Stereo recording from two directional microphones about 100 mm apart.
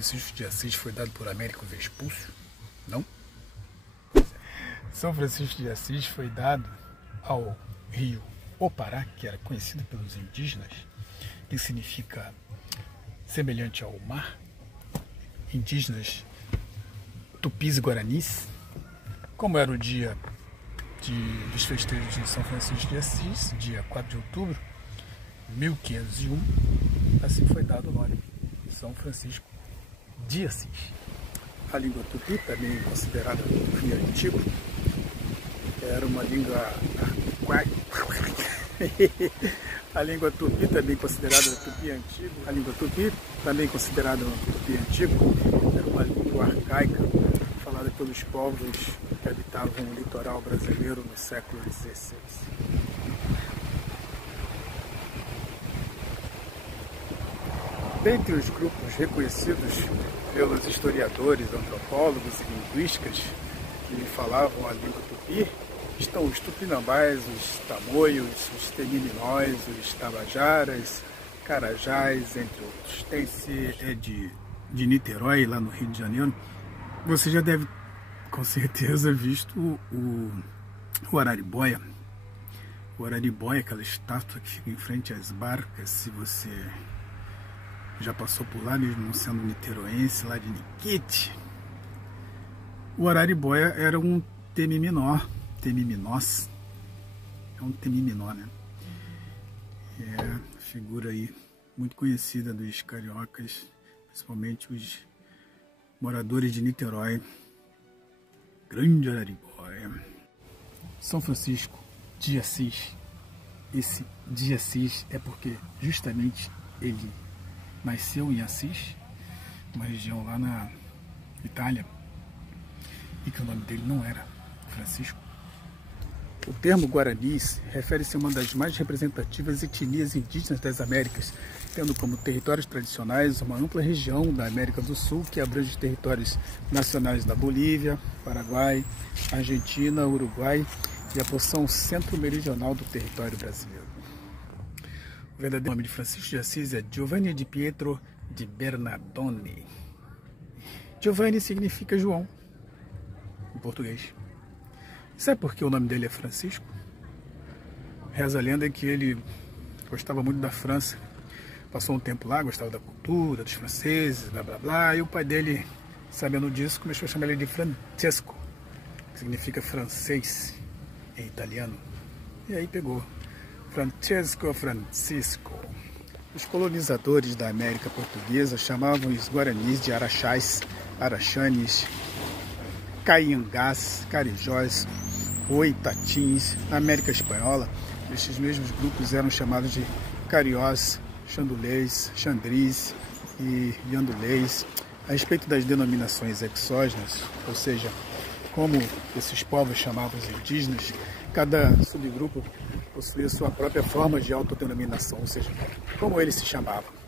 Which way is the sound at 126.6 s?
25° right (ahead or behind).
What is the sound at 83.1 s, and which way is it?
Speech, 25° right (ahead or behind).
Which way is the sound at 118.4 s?
35° right (ahead or behind).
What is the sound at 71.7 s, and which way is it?
Speech, 20° right (ahead or behind).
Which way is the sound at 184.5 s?
35° right (ahead or behind).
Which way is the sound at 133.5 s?
30° right (ahead or behind).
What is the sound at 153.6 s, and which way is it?
Speech, 30° right (ahead or behind).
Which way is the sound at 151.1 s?
30° right (ahead or behind).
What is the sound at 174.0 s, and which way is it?
Speech, 30° right (ahead or behind).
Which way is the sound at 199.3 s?
35° right (ahead or behind).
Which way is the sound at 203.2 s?
30° right (ahead or behind).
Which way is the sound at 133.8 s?
45° right (ahead or behind).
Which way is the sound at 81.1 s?
25° right (ahead or behind).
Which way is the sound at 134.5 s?
30° right (ahead or behind).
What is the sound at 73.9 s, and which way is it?
Speech, 20° right (ahead or behind).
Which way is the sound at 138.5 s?
50° right (ahead or behind).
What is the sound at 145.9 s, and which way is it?
Speech, 30° right (ahead or behind).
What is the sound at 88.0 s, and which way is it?
Speech, 25° right (ahead or behind).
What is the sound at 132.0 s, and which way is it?
Speech, 45° right (ahead or behind).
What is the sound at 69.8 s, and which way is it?
Speech, 20° right (ahead or behind).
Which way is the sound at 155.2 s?
30° right (ahead or behind).